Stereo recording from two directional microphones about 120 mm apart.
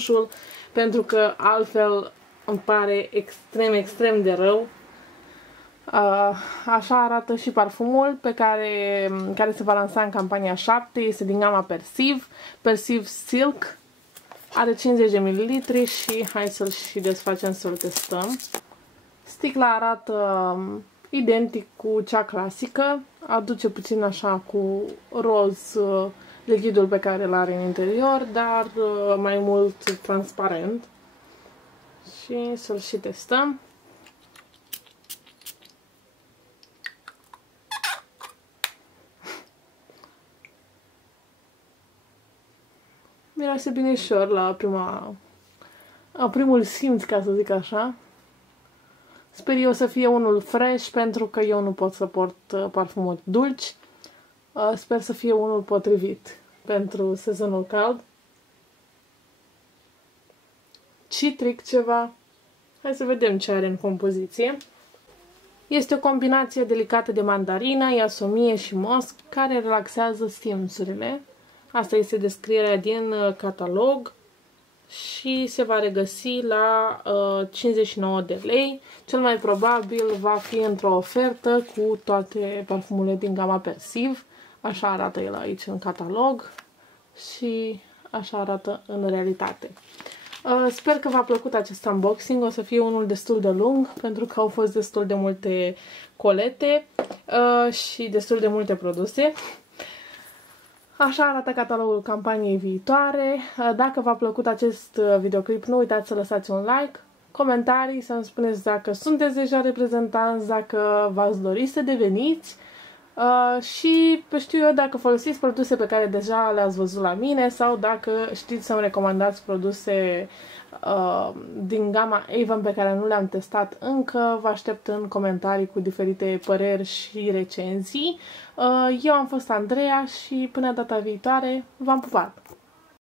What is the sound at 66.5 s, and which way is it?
Speech, 35° left (ahead or behind).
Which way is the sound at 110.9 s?
35° left (ahead or behind).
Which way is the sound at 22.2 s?
35° left (ahead or behind).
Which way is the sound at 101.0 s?
35° left (ahead or behind).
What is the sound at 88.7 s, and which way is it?
A woman's voice, 40° left (ahead or behind).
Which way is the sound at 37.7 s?
5° left (ahead or behind).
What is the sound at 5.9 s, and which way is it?
Speech, 35° left (ahead or behind).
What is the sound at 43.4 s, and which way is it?
Speech, 35° left (ahead or behind).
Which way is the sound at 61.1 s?
35° left (ahead or behind).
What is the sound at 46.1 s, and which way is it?
Speech, 35° left (ahead or behind).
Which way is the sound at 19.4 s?
30° left (ahead or behind).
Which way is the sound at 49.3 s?
30° left (ahead or behind).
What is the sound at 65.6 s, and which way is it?
Speech, 35° left (ahead or behind).